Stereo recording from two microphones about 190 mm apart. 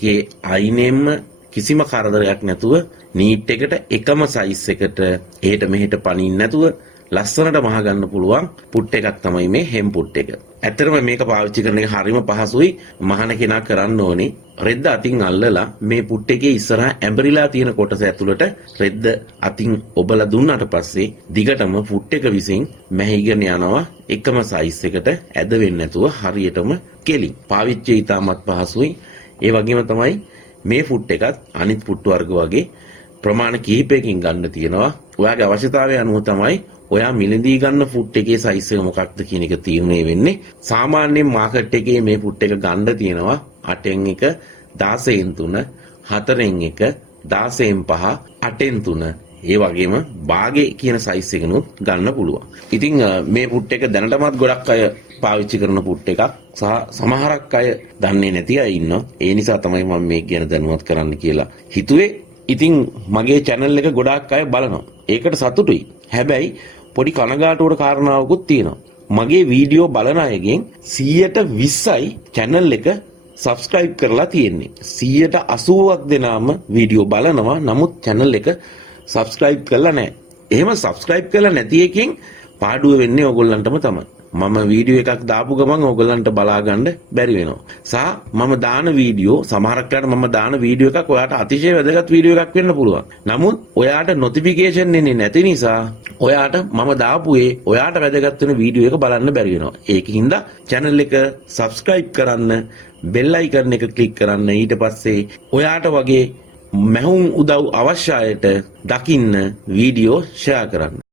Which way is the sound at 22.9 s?
35° right (ahead or behind).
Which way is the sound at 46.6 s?
35° right (ahead or behind).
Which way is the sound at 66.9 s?
30° right (ahead or behind).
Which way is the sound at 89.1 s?
30° right (ahead or behind).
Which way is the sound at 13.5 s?
35° right (ahead or behind).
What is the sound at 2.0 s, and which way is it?
Speech, 35° right (ahead or behind).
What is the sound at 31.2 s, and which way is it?
Speech, 40° right (ahead or behind).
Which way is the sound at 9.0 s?
40° right (ahead or behind).